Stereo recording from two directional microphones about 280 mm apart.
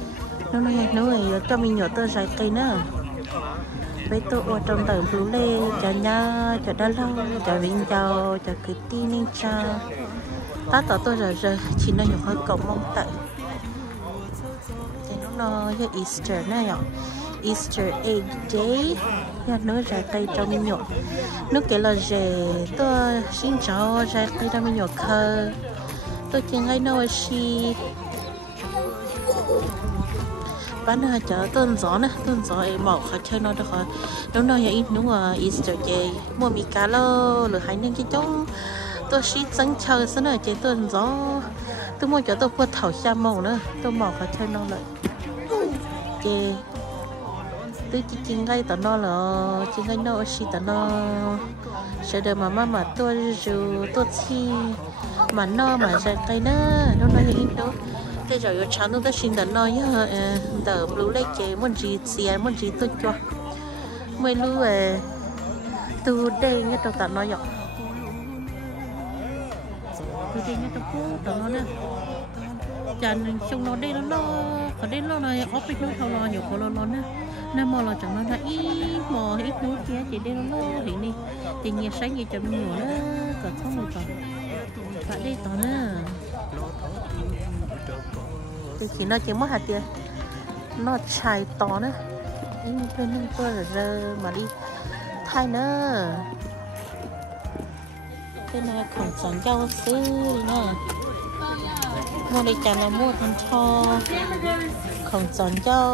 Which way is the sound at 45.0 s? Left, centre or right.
Centre.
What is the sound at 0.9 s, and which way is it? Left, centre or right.
Speech, centre.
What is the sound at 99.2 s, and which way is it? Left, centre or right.
Speech, centre.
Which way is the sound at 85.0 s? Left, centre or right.
Centre.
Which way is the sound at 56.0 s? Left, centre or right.
Centre.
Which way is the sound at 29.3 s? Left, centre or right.
Left.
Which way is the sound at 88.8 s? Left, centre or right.
Centre.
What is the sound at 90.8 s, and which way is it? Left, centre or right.
Speech, centre.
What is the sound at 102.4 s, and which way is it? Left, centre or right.
Speech, centre.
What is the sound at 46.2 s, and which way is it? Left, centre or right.
A woman's voice, centre.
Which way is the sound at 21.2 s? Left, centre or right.
Centre.